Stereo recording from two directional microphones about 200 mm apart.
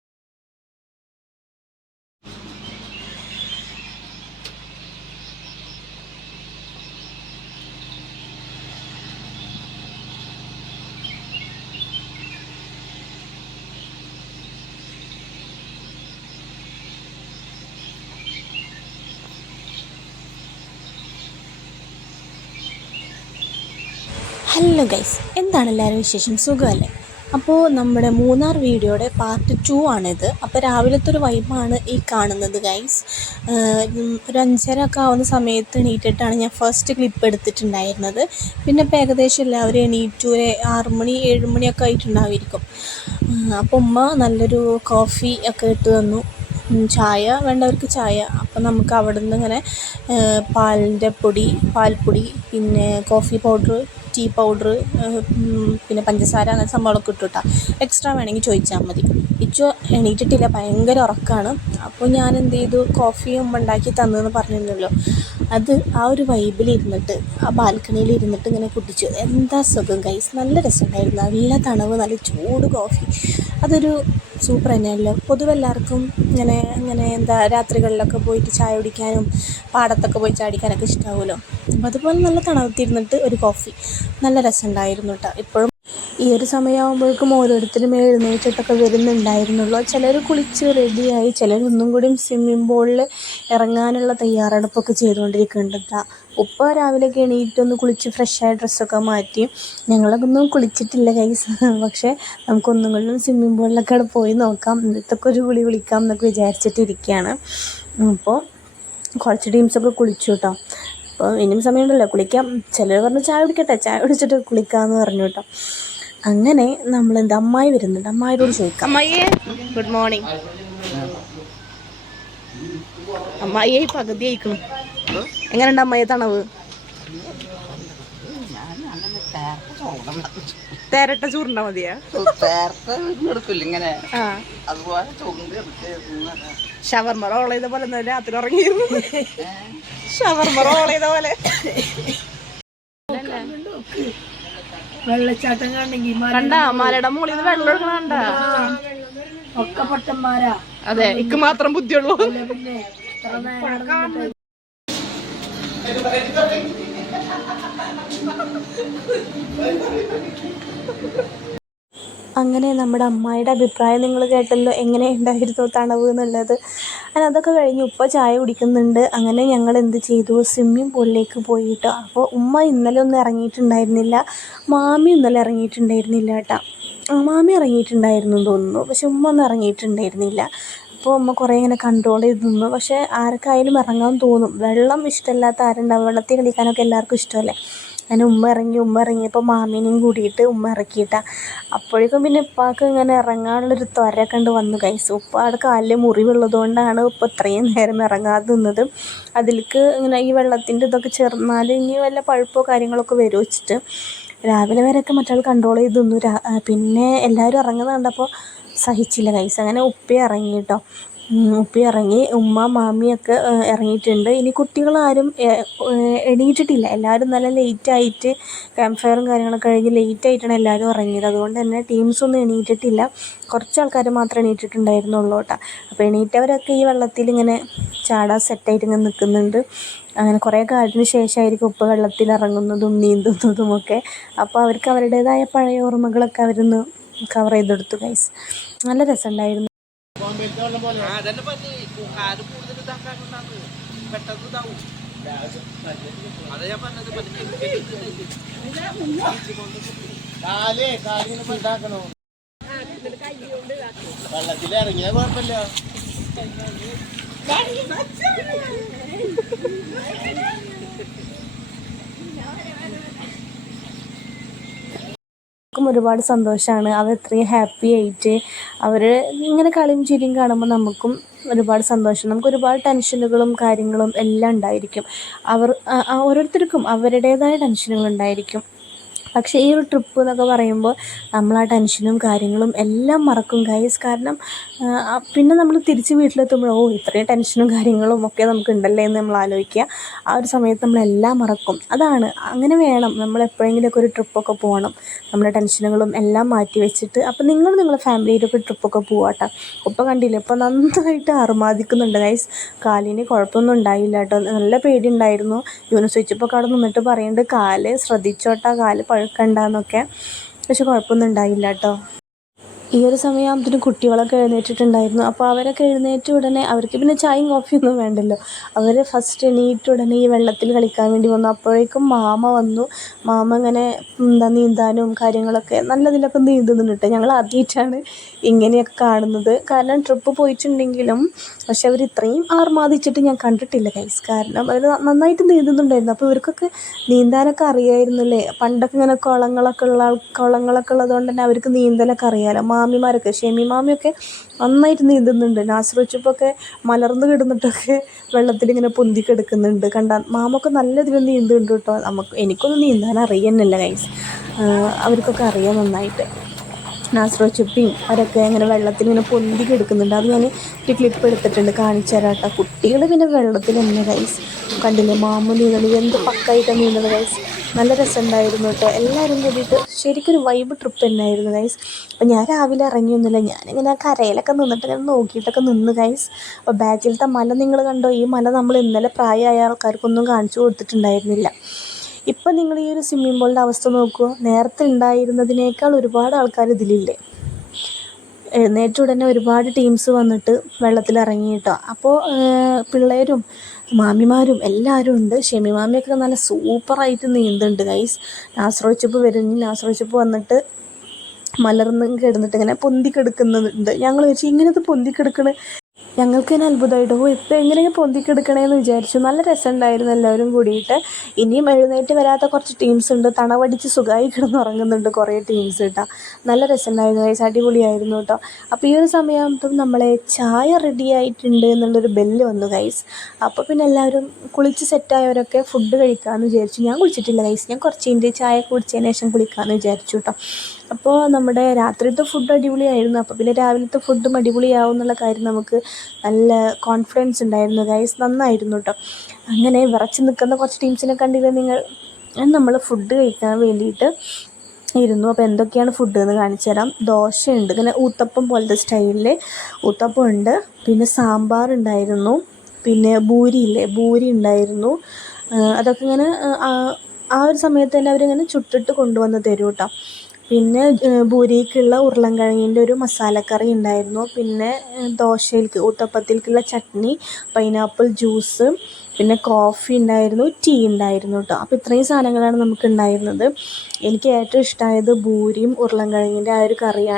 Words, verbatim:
Hello guys, എന്താണ് എല്ലാവരും വിശേഷം? സുഖമല്ലേ? അപ്പോൾ നമ്മുടെ മൂന്നാർ വീഡിയോയുടെ പാർട്ട് ടു ആണിത്. അപ്പോൾ രാവിലത്തെ ഒരു വൈബാണ് ഈ കാണുന്നത് ഗൈസ്. ഒരു അഞ്ചര ഒക്കെ ആവുന്ന സമയത്ത് എണീറ്റിട്ടാണ് ഞാൻ ഫസ്റ്റ് ക്ലിപ്പ് എടുത്തിട്ടുണ്ടായിരുന്നത്. പിന്നെ ഇപ്പോൾ ഏകദേശം എല്ലാവരും എണീറ്റു, ആറ് മണി ഏഴ് മണിയൊക്കെ ആയിട്ടുണ്ടായിരിക്കും. അപ്പോൾ ഉമ്മ നല്ലൊരു കോഫി ഒക്കെ ഇട്ട് തന്നു. ചായ വേണ്ടവർക്ക് ചായ. അപ്പം നമുക്ക് അവിടെ നിന്ന് ഇങ്ങനെ പാലിൻ്റെ പൊടി, പാൽപ്പൊടി, പിന്നെ കോഫി പൗഡർ, ടീ പൗഡർ, പിന്നെ പഞ്ചസാര, അങ്ങനെ സംഭവങ്ങളൊക്കെ ഇട്ടുട്ടാ. എക്സ്ട്രാ വേണമെങ്കിൽ ചോദിച്ചാൽ മതി. ഇച്ചു എണീറ്റിട്ടില്ല, ഭയങ്കര ഉറക്കമാണ്. അപ്പോൾ ഞാൻ എന്ത് ചെയ്തു, കോഫിയും ഉണ്ടാക്കി തന്നെന്ന് പറഞ്ഞിരുന്നല്ലോ, അത് ആ ഒരു വൈബിലിരുന്നിട്ട് ആ ബാൽക്കണിയിൽ ഇരുന്നിട്ട് ഇങ്ങനെ കുടിച്ചു. എന്താ സുഖം ഗൈസ്, നല്ല രസമുണ്ടായിരുന്നു. നല്ല തണവ്, നല്ല ചൂട് കോഫി, അതൊരു സൂപ്പർ തന്നെയല്ലോ. പൊതുവെ എല്ലാവർക്കും ഇങ്ങനെ ഇങ്ങനെ എന്താ രാത്രികളിലൊക്കെ പോയിട്ട് ചായ കുടിക്കാനും പാടത്തൊക്കെ പോയി ചാടിക്കാനൊക്കെ ഇഷ്ടമാവുമല്ലോ. അപ്പം അതുപോലെ നല്ല തണുത്തിരുന്നിട്ട് ഒരു കോഫി നല്ല രസമുണ്ടായിരുന്നു കേട്ടോ. ഇപ്പോഴും ഈ ഒരു സമയമാകുമ്പോഴേക്കും ഓരോരുത്തരും എഴുന്നേറ്റിട്ടൊക്കെ വരുന്നുണ്ടായിരുന്നുള്ളൂ. ചിലർ കുളിച്ച് റെഡിയായി, ചിലരൊന്നും കൂടിയും സ്വിമ്മിംഗ് പൂളിൽ ഇറങ്ങാനുള്ള തയ്യാറെടുപ്പൊക്കെ ചെയ്തുകൊണ്ടിരിക്കുന്നുണ്ട്. ഉപ്പ രാവിലെയൊക്കെ എണീറ്റൊന്ന് കുളിച്ച് ഫ്രഷായ ഡ്രസ്സൊക്കെ മാറ്റി. ഞങ്ങളൊന്നും കുളിച്ചിട്ടില്ല ഗൈസ്, പക്ഷേ നമുക്കൊന്നും കൊണ്ടും സ്വിമ്മിംഗ് പൂളിലൊക്കെ അവിടെ പോയി നോക്കാം, എന്നിട്ടൊക്കെ ഒരു കുളി കുളിക്കാം എന്നൊക്കെ വിചാരിച്ചിട്ടിരിക്കുകയാണ്. അപ്പോൾ കുറച്ച് ടീംസൊക്കെ കുളിച്ചു കേട്ടോ. അപ്പോൾ ഇനിയും സമയമുണ്ടല്ലോ കുളിക്കാം. ചിലർ പറഞ്ഞു ചായ കുടിക്കട്ടെ, ചായ കുടിച്ചിട്ട് കുളിക്കാമെന്ന് പറഞ്ഞു കേട്ടോ. അങ്ങനെ നമ്മളെന്താ അമ്മായി വരുന്നുണ്ട്, അമ്മായിയോട് ചോദിക്കാം. അമ്മായിയെ ഗുഡ് മോർണിംഗ്. അമ്മായിയെ പകുതി അയക്കണം. എങ്ങനെയുണ്ട് അമ്മായി തണവ്? തേരട്ട ചൂറുണ്ടാ മതിയാ? ഷവർമ റോൾ ചെയ്ത പോലെ രാത്രി ഉറങ്ങിയിരുന്നു. ഷവർമ റോൾ ചെയ്ത പോലെ. വെള്ളച്ചാട്ടം കണ്ടെങ്കിൽ കണ്ടാ മലയുടെ മുകളിൽ നിന്ന് വെള്ളം എടുക്കണ കണ്ടാ? ഒക്കെ പൊട്ടന്മാരാ. അതെ, എനിക്ക് മാത്രം ബുദ്ധിയുള്ളൂ. പിന്നെ അങ്ങനെ നമ്മുടെ അമ്മായിയുടെ അഭിപ്രായം നിങ്ങൾ കേട്ടല്ലോ, എങ്ങനെ ഉണ്ടായിരുന്നു തണവ് എന്നുള്ളത്. അങ്ങനെ അതൊക്കെ കഴിഞ്ഞ് ഉപ്പ ചായ കുടിക്കുന്നുണ്ട്. അങ്ങനെ ഞങ്ങൾ എന്ത് ചെയ്തു, സ്വിമ്മിംഗ് പൂളിലേക്ക് പോയിട്ടോ. അപ്പോൾ ഉമ്മ ഇന്നലെ ഒന്നും ഇറങ്ങിയിട്ടുണ്ടായിരുന്നില്ല, മാമി ഇന്നലെ ഇറങ്ങിയിട്ടുണ്ടായിരുന്നില്ല കേട്ടോ. മാമി ഇറങ്ങിയിട്ടുണ്ടായിരുന്നു തോന്നുന്നു, പക്ഷെ ഉമ്മ ഒന്നും ഇറങ്ങിയിട്ടുണ്ടായിരുന്നില്ല. അപ്പോൾ ഉമ്മ കുറേ ഇങ്ങനെ കൺട്രോൾ ചെയ്ത് നിന്നു. പക്ഷേ ആർക്കായാലും ഇറങ്ങാൻ തോന്നും, വെള്ളം ഇഷ്ടമില്ലാത്ത ആരുണ്ടാവും? വെള്ളത്തിൽ കളിക്കാനൊക്കെ എല്ലാവർക്കും ഇഷ്ടമല്ലേ. അങ്ങനെ ഉമ്മ ഇറങ്ങി ഉമ്മ ഇറങ്ങിയപ്പോൾ മാമീനെയും കൂടിയിട്ട് ഉമ്മ ഇറക്കിയിട്ടാണ്. അപ്പോഴേക്കും പിന്നെ ഉപ്പാക്ക് ഇങ്ങനെ ഇറങ്ങാനുള്ളൊരു ത്വര കണ്ട് വന്നു ഗൈസ്. ഉപ്പ അവിടെ കാലിൽ മുറിവുള്ളത് കൊണ്ടാണ് ഉപ്പ ഇത്രയും നേരം ഇറങ്ങാതെ നിന്നത്. അതിലേക്ക് ഇങ്ങനെ ഈ വെള്ളത്തിൻ്റെ ഇതൊക്കെ ചേർന്നാൽ ഇനി വല്ല പഴുപ്പോ കാര്യങ്ങളൊക്കെ വരും വെച്ചിട്ട് രാവിലെ വരെയൊക്കെ മറ്റാൾ കൺട്രോൾ ചെയ്ത് നിന്നു. പിന്നെ എല്ലാവരും ഇറങ്ങുന്നത് കണ്ടപ്പോൾ സഹിച്ചില്ല ഗൈസ്. അങ്ങനെ ഉപ്പ ഇറങ്ങി കേട്ടോ. ഉപ്പ ഇറങ്ങി, ഉമ്മ മാമിയൊക്കെ ഇറങ്ങിയിട്ടുണ്ട്. ഇനി കുട്ടികളാരും എണീറ്റിട്ടില്ല. എല്ലാവരും നല്ല ലേറ്റായിട്ട് ക്യാമ്പ് ഫയറും കാര്യങ്ങളൊക്കെ കഴിഞ്ഞ് ലേറ്റായിട്ടാണ് എല്ലാവരും ഇറങ്ങിയത്. അതുകൊണ്ട് തന്നെ ടീംസൊന്നും എണീറ്റിട്ടില്ല, കുറച്ച് ആൾക്കാർ മാത്രമേ എണീറ്റിട്ടുണ്ടായിരുന്നുള്ളൂ കേട്ടോ. അപ്പോൾ എണീറ്റവരൊക്കെ ഈ വെള്ളത്തിൽ ഇങ്ങനെ ചാടാൻ സെറ്റായിട്ട് ഇങ്ങനെ നിൽക്കുന്നുണ്ട്. അങ്ങനെ കുറേ കാലത്തിന് ശേഷമായിരിക്കും ഉപ്പ വെള്ളത്തിൽ ഇറങ്ങുന്നതും നീന്തുന്നതുമൊക്കെ. അപ്പോൾ അവർക്ക് അവരുടേതായ പഴയ ഓർമ്മകളൊക്കെ അവരൊന്ന് കവർ ചെയ്തെടുത്തു ഗൈസ്. നല്ല രസമുണ്ടായിരുന്നു. വെള്ളത്തിലിറങ്ങിയാ കുഴപ്പമില്ല. ഒരുപാട് സന്തോഷമാണ്. അവർ ഇത്രയും ഹാപ്പി ആയിട്ട് അവർ ഇങ്ങനെ കളിയും ചിരിയും കാണുമ്പോൾ നമുക്കും ഒരുപാട് സന്തോഷം. നമുക്ക് ഒരുപാട് ടെൻഷനുകളും കാര്യങ്ങളും എല്ലാം ഉണ്ടായിരിക്കും. അവർ ഓരോരുത്തർക്കും അവരുടേതായ ടെൻഷനുകൾ ഉണ്ടായിരിക്കും. പക്ഷേ ഈ ഒരു ട്രിപ്പ് എന്നൊക്കെ പറയുമ്പോൾ നമ്മൾ ആ ടെൻഷനും കാര്യങ്ങളും എല്ലാം മറക്കും ഗൈസ്. കാരണം പിന്നെ നമ്മൾ തിരിച്ച് വീട്ടിലെത്തുമ്പോൾ ഓ ഇത്രയും ടെൻഷനും കാര്യങ്ങളും ഒക്കെ നമുക്ക് ഉണ്ടല്ലേ എന്ന് നമ്മൾ ആലോചിക്കുക. ആ ഒരു സമയത്ത് നമ്മളെല്ലാം മറക്കും. അതാണ്, അങ്ങനെ വേണം. നമ്മൾ എപ്പോഴെങ്കിലുമൊക്കെ ഒരു ട്രിപ്പൊക്കെ പോകണം, നമ്മുടെ ടെൻഷനുകളും എല്ലാം മാറ്റി വെച്ചിട്ട്. അപ്പോൾ നിങ്ങൾ നിങ്ങളുടെ ഫാമിലിയിലൊക്കെ ട്രിപ്പൊക്കെ പോവാട്ടോ. ഇപ്പോൾ കണ്ടില്ലേ, ഇപ്പോൾ നന്നായിട്ട് അറുമാദിക്കുന്നുണ്ട് ഗൈസ്. കാലിന് കുഴപ്പമൊന്നും ഉണ്ടായില്ല കേട്ടോ. നല്ല പേടി ഉണ്ടായിരുന്നു. യൂണിസ് വെച്ചപ്പോൾ അവിടെ നിന്നിട്ട് പറയുന്നുണ്ട് കാല് ശ്രദ്ധിച്ചോട്ടാ, കാല് പഴുക്കണ്ടെന്നൊക്കെ. പക്ഷെ കുഴപ്പമൊന്നും ഉണ്ടായില്ല കേട്ടോ. ഈ ഒരു സമയമാകുമ്പത്തിന് കുട്ടികളൊക്കെ എഴുന്നേറ്റിട്ടുണ്ടായിരുന്നു. അപ്പോൾ അവരൊക്കെ എഴുന്നേറ്റ് ഉടനെ അവർക്ക് പിന്നെ ചായയും കോഫിയൊന്നും വേണ്ടല്ലോ. അവർ ഫസ്റ്റ് എണീറ്റ് ഉടനെ ഈ വെള്ളത്തിൽ കളിക്കാൻ വേണ്ടി വന്നു. അപ്പോഴേക്കും മാമ വന്നു. മാമ ഇങ്ങനെ എന്താ നീന്താനും കാര്യങ്ങളൊക്കെ നല്ലതിലൊക്കെ നീന്തുന്നുണ്ട്. ഞങ്ങൾ ആദ്യമായിട്ടാണ് ഇങ്ങനെയൊക്കെ കാണുന്നത്. കാരണം ട്രിപ്പ് പോയിട്ടുണ്ടെങ്കിലും പക്ഷെ അവർ ഇത്രയും ആർമാദിച്ചിട്ട് ഞാൻ കണ്ടിട്ടില്ല ഗൈസ്. കാരണം അവർ നന്നായിട്ട് നീന്തുന്നുണ്ടായിരുന്നു. അപ്പോൾ ഇവർക്കൊക്കെ നീന്താനൊക്കെ അറിയായിരുന്നില്ലേ. പണ്ടൊക്കെ ഇങ്ങനെ കുളങ്ങളൊക്കെ ഉള്ള കുളങ്ങളൊക്കെ ഉള്ളതുകൊണ്ട് തന്നെ അവർക്ക് നീന്തലൊക്കെ അറിയാമല്ലോ. മാമിമാരൊക്കെ ഷെമി മാമിയൊക്കെ നന്നായിട്ട് നീന്തുന്നുണ്ട്. നാസർ വെച്ചപ്പൊക്കെ മലർന്ന് കിടന്നിട്ടൊക്കെ വെള്ളത്തിൽ ഇങ്ങനെ പൊന്തി കിടക്കുന്നുണ്ട്. കണ്ടാൽ മാമൊക്കെ നല്ല ഇതിൽ നീന്തുന്നുണ്ട് കേട്ടോ. നമുക്ക് എനിക്കൊന്നും നീന്താൻ അറിയുന്നില്ല ഗൈസ്. അവർക്കൊക്കെ അറിയാം നന്നായിട്ട്. നാസർ വെച്ചപ്പിയും അവരൊക്കെ ഇങ്ങനെ വെള്ളത്തിൽ ഇങ്ങനെ പൊന്തി കിടക്കുന്നുണ്ട്. അത് ഞാൻ ഒരു ക്ലിപ്പ് എടുത്തിട്ടുണ്ട്, കാണിച്ചു തരാം കേട്ടോ. കുട്ടികൾ പിന്നെ വെള്ളത്തിൽ തന്നെ ഗൈസ്. കണ്ടില്ലേ മാമ നീന്തൽ എന്ത് പക്കായിട്ടാണ് നീന്തത് ഗൈസ്. നല്ല രസമുണ്ടായിരുന്നു കേട്ടോ. എല്ലാവരും കൂടിയിട്ട് ശരിക്കൊരു വൈബ് ട്രിപ്പ് തന്നെയായിരുന്നു ഗൈസ്. അപ്പോൾ ഞാൻ രാവിലെ ഇറങ്ങിയൊന്നുമില്ല. ഞാനിങ്ങനെ കരയിലൊക്കെ നിന്നിട്ട് ഇങ്ങനെ നോക്കിയിട്ടൊക്കെ നിന്ന് ഗൈസ്. അപ്പോൾ ബാക്കിലത്തെ മല നിങ്ങൾ കണ്ടോ? ഈ മല നമ്മൾ ഇന്നലെ പ്രായമായ ആൾക്കാർക്കൊന്നും കാണിച്ചു കൊടുത്തിട്ടുണ്ടായിരുന്നില്ല. ഇപ്പം നിങ്ങൾ ഈ ഒരു സ്വിമ്മിംഗ് പൂളിൻ്റെ അവസ്ഥ നോക്കുക. നേരത്തെ ഉണ്ടായിരുന്നതിനേക്കാൾ ഒരുപാട് ആൾക്കാർ ഇതിലില്ലേ. എഴുന്നേറ്റ ഉടനെ ഒരുപാട് ടീംസ് വന്നിട്ട് വെള്ളത്തിലിറങ്ങി കേട്ടോ. അപ്പോൾ പിള്ളേരും മാമിമാരും എല്ലാവരും ഉണ്ട്. ഷെമി മാമിയൊക്കെ നല്ല സൂപ്പറായിട്ട് നീന്തുന്നുണ്ട് ഗൈസ്. നാസർ വെച്ചപ്പോൾ വരുന്നു. നാസർ വെച്ചപ്പോൾ വന്നിട്ട് മലർന്ന് കിടന്നിട്ട് ഇങ്ങനെ പൊന്തി കിടക്കുന്നുണ്ട്. ഞങ്ങൾ വെച്ച് ഇങ്ങനത്തെ പൊന്തി കിടക്കണ ഞങ്ങൾക്ക് തന്നെ അത്ഭുതമായിട്ടോ. ഇപ്പോൾ എങ്ങനെയൊക്കെ പൊന്തിക്കെടുക്കണേന്ന് വിചാരിച്ചു. നല്ല രസമുണ്ടായിരുന്നു എല്ലാവരും കൂടിയിട്ട്. ഇനിയും എഴുന്നേറ്റ് വരാത്ത കുറച്ച് ടീംസ് ഉണ്ട്. തണവടിച്ച് സുഖമായി കിടന്നുറങ്ങുന്നുണ്ട് കുറേ ടീംസ് കേട്ടോ. നല്ല രസമുണ്ടായിരുന്നു ഗൈസ്. അടിപൊളിയായിരുന്നു കേട്ടോ. അപ്പോൾ ഈ ഒരു സമയമാകുമ്പം നമ്മളെ ചായ റെഡി ആയിട്ടുണ്ട് എന്നുള്ളൊരു ബെല്ല് വന്നു ഗൈസ്. അപ്പോൾ പിന്നെ എല്ലാവരും കുളിച്ച് സെറ്റായവരൊക്കെ ഫുഡ് കഴിക്കാമെന്ന് വിചാരിച്ചു. ഞാൻ കുളിച്ചിട്ടില്ല ഗൈസ്. ഞാൻ കുറച്ച് കഴിഞ്ഞ് ചായ കുടിച്ചതിന് ശേഷം കുളിക്കാമെന്ന് വിചാരിച്ചു കേട്ടോ. അപ്പോൾ നമ്മുടെ രാത്രിത്തെ ഫുഡ് അടിപൊളിയായിരുന്നു. അപ്പോൾ പിന്നെ രാവിലത്തെ ഫുഡും അടിപൊളിയാവും എന്നുള്ള കാര്യം നമുക്ക് നല്ല കോൺഫിഡൻസ് ഉണ്ടായിരുന്നു ഗൈസ്. നന്നായിരുന്നു കേട്ടോ. അങ്ങനെ വിറച്ച് നിൽക്കുന്ന കുറച്ച് ടീംസിനെ കണ്ടില്ലേ നിങ്ങൾ. നമ്മൾ ഫുഡ് കഴിക്കാൻ വേണ്ടിയിട്ട് ഇരുന്നു. അപ്പോൾ എന്തൊക്കെയാണ് ഫുഡ് എന്ന് കാണിച്ചു തരാം. ദോശയുണ്ട്, ഇങ്ങനെ ഊത്തപ്പം പോലത്തെ സ്റ്റൈലിൽ ഊത്തപ്പം ഉണ്ട്. പിന്നെ സാമ്പാർ ഉണ്ടായിരുന്നു. പിന്നെ ഭൂരിയില്ലേ, ഭൂരി ഉണ്ടായിരുന്നു. അതൊക്കെ ഇങ്ങനെ ആ ഒരു സമയത്ത് തന്നെ അവരിങ്ങനെ ചുട്ടിട്ട് കൊണ്ടുവന്ന് തരും കേട്ടോ. പിന്നെ ഭൂരിക്കുള്ള ഉരുളൻകിഴങ്ങിൻ്റെ ഒരു മസാലക്കറി ഉണ്ടായിരുന്നു. പിന്നെ ദോശയിലേക്ക് ഊത്തപ്പത്തിലേക്കുള്ള ചട്നി, പൈനാപ്പിൾ ജ്യൂസ്, പിന്നെ കോഫി ഉണ്ടായിരുന്നു, ടീ ഉണ്ടായിരുന്നു കേട്ടോ. അപ്പോൾ ഇത്രയും സാധനങ്ങളാണ് നമുക്ക് ഉണ്ടായിരുന്നത്. എനിക്ക് ഏറ്റവും ഇഷ്ടമായത് ഭൂരിയും ഉരുളൻകിഴങ്ങിൻ്റെ ആ ഒരു കറിയാണ്.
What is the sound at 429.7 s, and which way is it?
Speech, 5° left (ahead or behind).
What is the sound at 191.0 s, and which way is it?
Speech, 5° left (ahead or behind).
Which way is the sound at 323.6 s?
5° left (ahead or behind).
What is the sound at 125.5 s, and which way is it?
A man's voice, 15° left (ahead or behind).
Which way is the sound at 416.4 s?
5° right (ahead or behind).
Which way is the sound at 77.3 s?
5° right (ahead or behind).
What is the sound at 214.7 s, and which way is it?
A woman's voice, centre (ahead or behind).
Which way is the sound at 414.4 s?
10° right (ahead or behind).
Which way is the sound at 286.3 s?
5° right (ahead or behind).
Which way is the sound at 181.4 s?
5° left (ahead or behind).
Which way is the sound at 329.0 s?
15° right (ahead or behind).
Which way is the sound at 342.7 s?
15° right (ahead or behind).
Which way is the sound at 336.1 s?
15° right (ahead or behind).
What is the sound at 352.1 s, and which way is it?
A woman's voice, 5° left (ahead or behind).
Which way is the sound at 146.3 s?
10° left (ahead or behind).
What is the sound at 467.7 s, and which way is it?
Speech, 10° right (ahead or behind).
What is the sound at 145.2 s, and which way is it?
Speech, 45° right (ahead or behind).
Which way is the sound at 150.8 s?
5° left (ahead or behind).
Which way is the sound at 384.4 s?
Centre (ahead or behind).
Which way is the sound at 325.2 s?
Centre (ahead or behind).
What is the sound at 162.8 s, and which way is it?
Speech, 5° right (ahead or behind).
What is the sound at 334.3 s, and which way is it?
Speech, 10° right (ahead or behind).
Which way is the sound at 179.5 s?
Centre (ahead or behind).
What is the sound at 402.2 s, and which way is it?
Speech, 10° left (ahead or behind).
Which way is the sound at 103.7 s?
20° right (ahead or behind).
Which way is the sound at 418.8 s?
10° left (ahead or behind).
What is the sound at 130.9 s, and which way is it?
A man's voice, 10° left (ahead or behind).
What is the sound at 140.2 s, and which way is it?
A man's voice, 10° left (ahead or behind).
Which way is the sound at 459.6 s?
10° right (ahead or behind).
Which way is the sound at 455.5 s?
10° right (ahead or behind).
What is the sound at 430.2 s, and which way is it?
Speech, 5° right (ahead or behind).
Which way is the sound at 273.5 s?
Centre (ahead or behind).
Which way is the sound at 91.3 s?
20° right (ahead or behind).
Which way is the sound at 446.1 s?
5° right (ahead or behind).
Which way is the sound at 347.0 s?
20° right (ahead or behind).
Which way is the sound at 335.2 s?
Centre (ahead or behind).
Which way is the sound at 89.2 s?
5° right (ahead or behind).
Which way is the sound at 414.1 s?
5° left (ahead or behind).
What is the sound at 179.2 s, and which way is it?
Speech, 10° right (ahead or behind).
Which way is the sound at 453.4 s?
5° left (ahead or behind).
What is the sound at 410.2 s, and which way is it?
A woman's voice, centre (ahead or behind).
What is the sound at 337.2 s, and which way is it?
A woman's voice, 5° right (ahead or behind).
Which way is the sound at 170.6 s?
5° right (ahead or behind).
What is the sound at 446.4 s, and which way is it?
Speech, 5° left (ahead or behind).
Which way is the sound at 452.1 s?
5° right (ahead or behind).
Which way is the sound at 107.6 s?
10° right (ahead or behind).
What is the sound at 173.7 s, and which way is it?
A woman's voice, 5° left (ahead or behind).